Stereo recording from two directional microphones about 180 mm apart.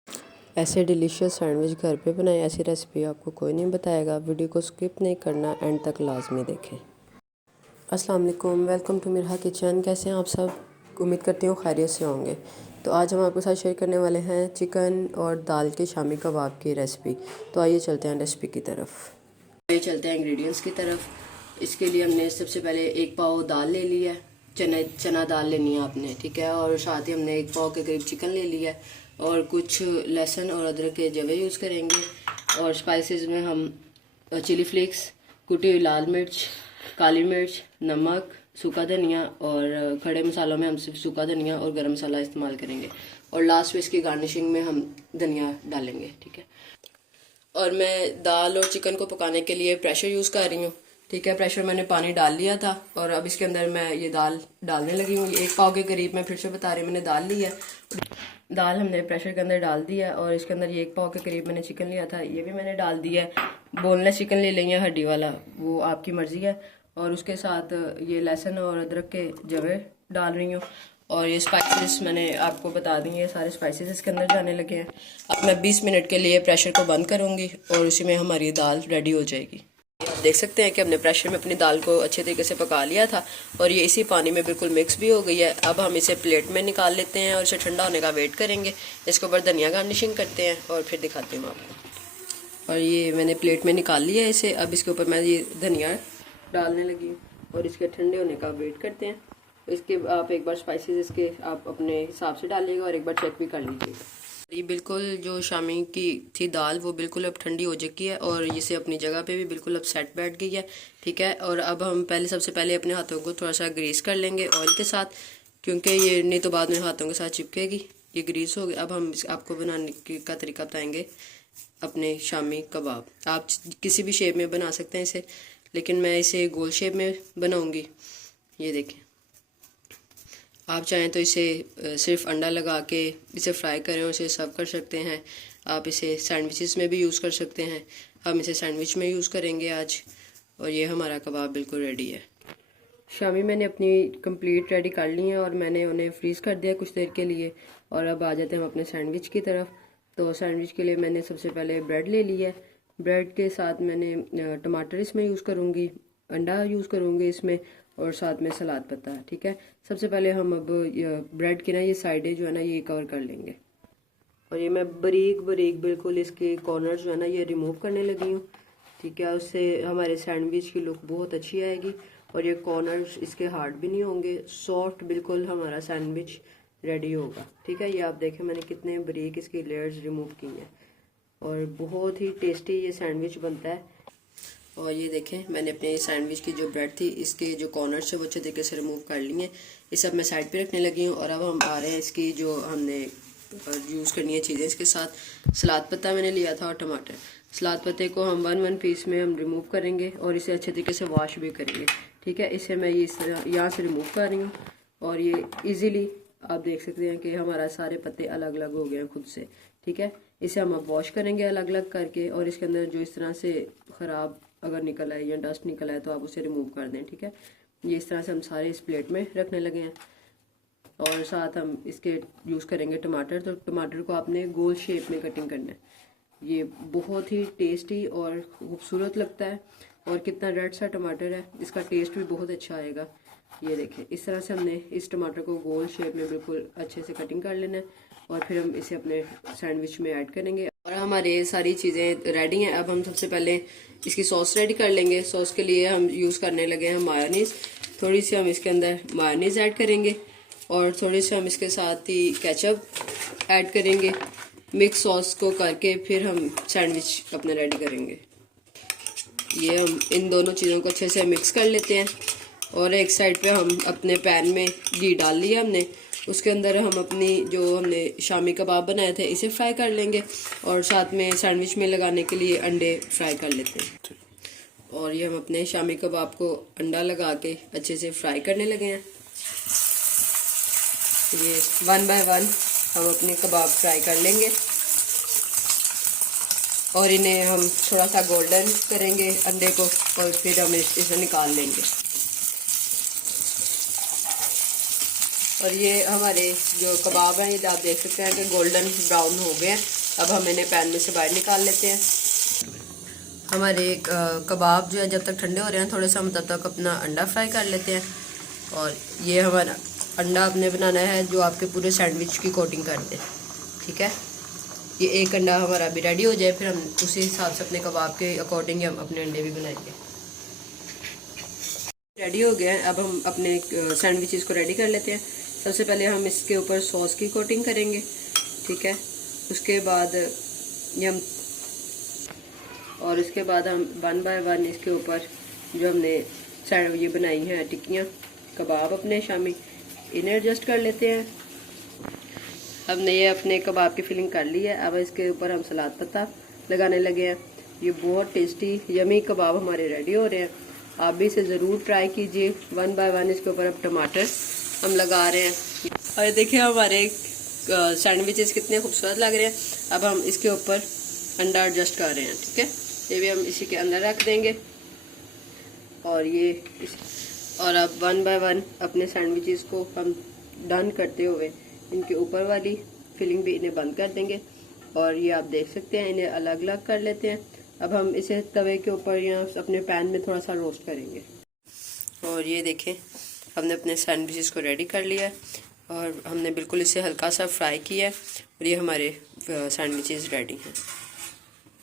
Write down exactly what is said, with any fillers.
ऐसे delicious sandwich घर पे बनाएं। ऐसी रेसिपी आपको कोई नहीं बताएगा। वीडियो को स्किप नहीं करना, एंड तक लाजमी देखें। अस्सलाम वालेकुम, वेलकम टू मिरहा किचन। कैसे हैं आप सब? उम्मीद करती हूँ खैरियत से होंगे। तो आज हम आपके साथ शेयर करने वाले हैं चिकन और दाल के शामी कबाब की रेसिपी। तो आइए चलते हैं रेसिपी की तरफ। आइए चलते हैं इंग्रेडिएंट्स की तरफ। इसके लिए हमने सबसे पहले एक पाव दाल ले लिया है, चना चना दाल लेनी है आपने, ठीक है। और साथ ही हमने एक पाव के करीब चिकन ले लिया है और कुछ लहसुन और अदरक के जवे यूज़ करेंगे। और स्पाइसेस में हम चिली फ्लेक्स, कुटी हुई लाल मिर्च, काली मिर्च, नमक, सूखा धनिया और खड़े मसालों में हम सिर्फ सूखा धनिया और गरम मसाला इस्तेमाल करेंगे। और लास्ट में इसकी गार्निशिंग में हम धनिया डालेंगे, ठीक है। और मैं दाल और चिकन को पकाने के लिए प्रेशर यूज़ कर रही हूँ, ठीक है। प्रेशर मैंने पानी डाल लिया था और अब इसके अंदर मैं ये दाल डालने लगी हूँ। एक पाव के करीब मैं फिर से बता रही हूँ, मैंने दाल ली है। दाल हमने प्रेशर के अंदर डाल दी है और इसके अंदर ये एक पाव के करीब मैंने चिकन लिया था, ये भी मैंने डाल दिया है। बोनलेस चिकन ले लेंगे, हड्डी वाला, वो आपकी मर्ज़ी है। और उसके साथ ये लहसुन और अदरक के जवे डाल रही हूँ। और ये स्पाइसेस मैंने आपको बता दी, ये सारे स्पाइसेस इसके अंदर जाने लगे हैं। अब मैं बीस मिनट के लिए प्रेशर को बंद करूँगी और उसी में हमारी दाल रेडी हो जाएगी। देख सकते हैं कि हमने प्रेशर में अपनी दाल को अच्छे तरीके से पका लिया था और ये इसी पानी में बिल्कुल मिक्स भी हो गई है। अब हम इसे प्लेट में निकाल लेते हैं और इसे ठंडा होने का वेट करेंगे। इसके ऊपर धनिया गार्निशिंग करते हैं और फिर दिखाती हूँ आपको। और ये मैंने प्लेट में निकाल लिया है इसे। अब इसके ऊपर मैं ये धनिया डालने लगी हूँ और इसके ठंडे होने का वेट करते हैं। इसके आप एक बार स्पाइसेस इसके आप अपने हिसाब से डालिएगा और एक बार चेक भी कर लीजिएगा। ये बिल्कुल जो शामी की थी दाल, वो बिल्कुल अब ठंडी हो चुकी है और इसे अपनी जगह पे भी बिल्कुल अब सेट बैठ गई है, ठीक है। और अब हम पहले सबसे पहले अपने हाथों को थोड़ा सा ग्रीस कर लेंगे ऑयल के साथ, क्योंकि ये नहीं तो बाद में हाथों के साथ चिपकेगी। ये ग्रीस हो गया। अब हम आपको बनाने का तरीका बताएंगे अपने शामी कबाब। आप किसी भी शेप में बना सकते हैं इसे, लेकिन मैं इसे गोल शेप में बनाऊँगी। ये देखें, आप चाहें तो इसे सिर्फ अंडा लगा के इसे फ्राई करें और इसे सर्व कर सकते हैं। आप इसे सैंडविचेस में भी यूज़ कर सकते हैं। हम इसे सैंडविच में यूज़ करेंगे आज। और ये हमारा कबाब बिल्कुल रेडी है। शामी मैंने अपनी कंप्लीट रेडी कर ली है और मैंने उन्हें फ्रीज़ कर दिया कुछ देर के लिए। और अब आ जाते हैं हम अपने सैंडविच की तरफ। तो सैंडविच के लिए मैंने सबसे पहले ब्रेड ले लिया है। ब्रेड के साथ मैंने टमाटर इसमें यूज़ करूँगी, अंडा यूज़ करूँगी इसमें, और साथ में सलाद पत्ता, ठीक है। सबसे पहले हम अब ब्रेड की ना ये साइडें जो है ना ये कवर कर लेंगे। और ये मैं बारीक बारीक बिल्कुल इसके कॉर्नर जो है ना ये रिमूव करने लगी हूँ, ठीक है। उससे हमारे सैंडविच की लुक बहुत अच्छी आएगी और ये कॉर्नर इसके हार्ड भी नहीं होंगे। सॉफ्ट बिल्कुल हमारा सैंडविच रेडी होगा, ठीक है। ये आप देखें मैंने कितने बारीक इसकी लेयर्स रिमूव की हैं और बहुत ही टेस्टी ये सैंडविच बनता है। और ये देखें मैंने अपने सैंडविच की जो ब्रेड थी इसके जो कॉर्नर से वो अच्छे तरीके से रिमूव कर लिए हैं। ये सब मैं साइड पे रखने लगी हूँ। और अब हम आ रहे हैं इसकी जो हमने यूज़ करनी है चीज़ें। इसके साथ सलाद पत्ता मैंने लिया था और टमाटर, सलाद पत्ते को हम वन वन पीस में हम रिमूव करेंगे और इसे अच्छे तरीके से वॉश भी करेंगे। ठीक है, इसे मैं ये इस तरह यहाँ से रिमूव कर रही हूँ और ये इजीली आप देख सकते हैं कि हमारा सारे पत्ते अलग अलग हो गए हैं खुद से। ठीक है, इसे हम अब वॉश करेंगे अलग अलग करके और इसके अंदर जो इस तरह से ख़राब अगर निकल आए या डस्ट निकल आए तो आप उसे रिमूव कर दें। ठीक है, ये इस तरह से हम सारे इस प्लेट में रखने लगे हैं और साथ हम इसके यूज़ करेंगे टमाटर। तो टमाटर को आपने गोल शेप में कटिंग करना है। ये बहुत ही टेस्टी और खूबसूरत लगता है और कितना रेड सा टमाटर है, इसका टेस्ट भी बहुत अच्छा आएगा। ये देखें, इस तरह से हमने इस टमाटर को गोल शेप में बिल्कुल अच्छे से कटिंग कर लेना है और फिर हम इसे अपने सैंडविच में ऐड करेंगे। और हमारे सारी चीज़ें रेडी हैं। अब हम सबसे पहले इसकी सॉस रेडी कर लेंगे। सॉस के लिए हम यूज़ करने लगे हैं मायोनीज़। थोड़ी सी हम इसके अंदर मायोनीज़ ऐड करेंगे और थोड़ी सी हम इसके साथ ही केचप ऐड करेंगे। मिक्स सॉस को करके फिर हम सैंडविच अपना रेडी करेंगे। ये हम इन दोनों चीज़ों को अच्छे से मिक्स कर लेते हैं और एक साइड पे हम अपने पैन में घी डाल लिया हमने, उसके अंदर हम अपनी जो हमने शामी कबाब बनाए थे इसे फ्राई कर लेंगे और साथ में सैंडविच में लगाने के लिए अंडे फ्राई कर लेते हैं। और ये हम अपने शामी कबाब को अंडा लगा के अच्छे से फ्राई करने लगे हैं। ये वन बाय वन हम अपने कबाब फ्राई कर लेंगे और इन्हें हम थोड़ा सा गोल्डन करेंगे अंडे को और फिर हम इसे निकाल लेंगे। और ये हमारे जो कबाब हैं ये आप देख सकते हैं कि गोल्डन ब्राउन हो गए हैं। अब हम इन्हें पैन में से बाहर निकाल लेते हैं। हमारे कबाब जो है जब तक ठंडे हो रहे हैं थोड़ा सा हम तब तक अपना अंडा फ्राई कर लेते हैं। और ये हमारा अंडा आपने बनाना है जो आपके पूरे सैंडविच की कोटिंग कर दे। ठीक है, ये एक अंडा हमारा भी रेडी हो जाए फिर हम उसी हिसाब से अपने कबाब के अकॉर्डिंग हम अपने अंडे भी बनाएंगे। रेडी हो गया है। अब हम अपने सैंडविचेस को रेडी कर लेते हैं। सबसे पहले हम इसके ऊपर सॉस की कोटिंग करेंगे। ठीक है, उसके बाद ये हम और उसके बाद हम वन बाय वन इसके ऊपर जो हमने ये बनाई हैं टिक्कियाँ कबाब अपने शामी इन्हें एडजस्ट कर लेते हैं। हमने ये अपने कबाब की फिलिंग कर ली है। अब इसके ऊपर हम सलाद पत्ता लगाने लगे हैं। ये बहुत टेस्टी यमी कबाब हमारे रेडी हो रहे हैं। आप भी इसे ज़रूर ट्राई कीजिए। वन बाय वन इसके ऊपर अब टमाटर हम लगा रहे हैं और देखिए हमारे सैंडविचेस कितने खूबसूरत लग रहे हैं। अब हम इसके ऊपर अंडा एडजस्ट कर रहे हैं। ठीक है, ये भी हम इसी के अंदर रख देंगे और ये इस, और अब वन बाय वन अपने सैंडविचेस को हम डन करते हुए इनके ऊपर वाली फिलिंग भी इन्हें बंद कर देंगे। और ये आप देख सकते हैं इन्हें अलग अलग कर लेते हैं। अब हम इसे तवे के ऊपर या अपने पैन में थोड़ा सा रोस्ट करेंगे। और ये देखें हमने अपने सैंडविचेस को रेडी कर लिया है और हमने बिल्कुल इसे हल्का सा फ्राई किया है और ये हमारे सैंडविचेस रेडी हैं।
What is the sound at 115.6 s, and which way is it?
Speech, 40° left (ahead or behind).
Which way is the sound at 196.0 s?
50° left (ahead or behind).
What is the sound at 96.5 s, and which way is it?
Speech, 65° left (ahead or behind).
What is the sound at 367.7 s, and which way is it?
Speech, 35° left (ahead or behind).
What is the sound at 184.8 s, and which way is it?
A woman's voice, 50° left (ahead or behind).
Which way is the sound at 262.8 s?
55° left (ahead or behind).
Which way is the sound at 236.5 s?
60° left (ahead or behind).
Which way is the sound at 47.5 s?
50° left (ahead or behind).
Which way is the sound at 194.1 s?
50° left (ahead or behind).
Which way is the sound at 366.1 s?
50° left (ahead or behind).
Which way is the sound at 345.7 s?
50° left (ahead or behind).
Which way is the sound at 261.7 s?
40° left (ahead or behind).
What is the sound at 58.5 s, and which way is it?
Speech, 75° left (ahead or behind).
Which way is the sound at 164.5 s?
35° left (ahead or behind).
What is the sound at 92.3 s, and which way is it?
Speech, 45° left (ahead or behind).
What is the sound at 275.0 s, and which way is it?
Speech, 55° left (ahead or behind).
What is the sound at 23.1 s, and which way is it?
Speech, 70° left (ahead or behind).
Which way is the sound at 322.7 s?
55° left (ahead or behind).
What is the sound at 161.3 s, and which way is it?
Speech, 60° left (ahead or behind).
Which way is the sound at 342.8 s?
45° left (ahead or behind).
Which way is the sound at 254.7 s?
55° left (ahead or behind).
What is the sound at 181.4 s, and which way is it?
Speech, 45° left (ahead or behind).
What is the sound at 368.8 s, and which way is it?
Speech, 50° left (ahead or behind).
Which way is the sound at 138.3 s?
50° left (ahead or behind).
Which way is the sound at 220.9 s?
65° left (ahead or behind).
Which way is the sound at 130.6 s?
50° left (ahead or behind).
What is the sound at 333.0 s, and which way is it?
Speech, 65° left (ahead or behind).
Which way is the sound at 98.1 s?
35° left (ahead or behind).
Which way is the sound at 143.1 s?
65° left (ahead or behind).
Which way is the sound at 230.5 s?
60° left (ahead or behind).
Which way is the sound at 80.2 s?
25° left (ahead or behind).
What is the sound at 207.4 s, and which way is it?
Speech, 60° left (ahead or behind).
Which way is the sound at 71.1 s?
60° left (ahead or behind).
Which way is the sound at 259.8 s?
55° left (ahead or behind).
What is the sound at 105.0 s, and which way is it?
Speech, 40° left (ahead or behind).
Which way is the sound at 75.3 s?
50° left (ahead or behind).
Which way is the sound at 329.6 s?
55° left (ahead or behind).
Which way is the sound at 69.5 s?
75° left (ahead or behind).